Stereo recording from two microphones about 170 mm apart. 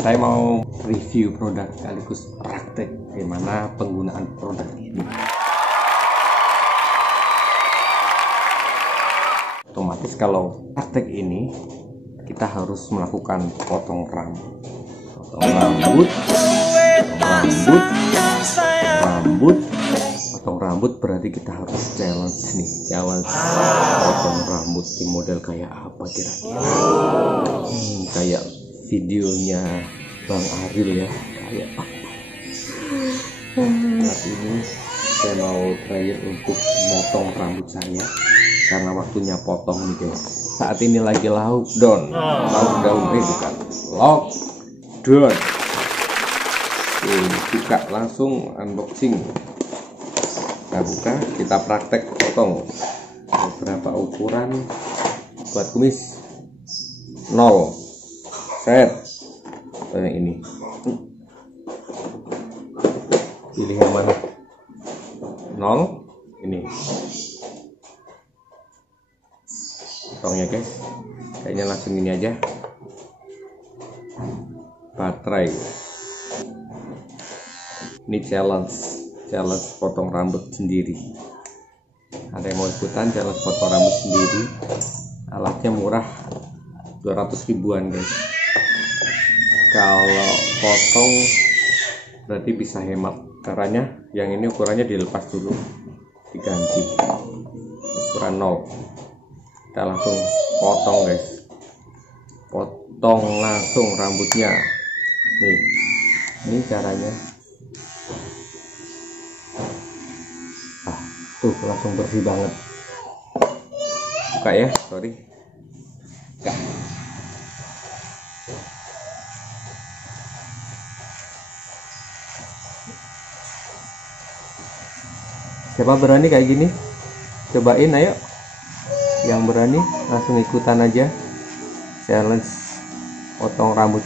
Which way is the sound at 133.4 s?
15° left (ahead or behind).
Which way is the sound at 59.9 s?
15° left (ahead or behind).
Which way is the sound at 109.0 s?
15° left (ahead or behind).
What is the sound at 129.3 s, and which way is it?
Speech, 20° left (ahead or behind).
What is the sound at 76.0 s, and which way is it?
Electric shaver, 25° left (ahead or behind).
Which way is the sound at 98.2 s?
5° left (ahead or behind).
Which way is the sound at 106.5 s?
20° left (ahead or behind).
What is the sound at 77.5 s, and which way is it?
Speech, 5° left (ahead or behind).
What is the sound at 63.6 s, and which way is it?
Speech, 20° left (ahead or behind).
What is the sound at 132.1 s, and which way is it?
Speech, 15° left (ahead or behind).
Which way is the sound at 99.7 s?
5° left (ahead or behind).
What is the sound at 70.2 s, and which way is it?
Speech, 5° left (ahead or behind).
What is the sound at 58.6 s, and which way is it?
Speech, 10° left (ahead or behind).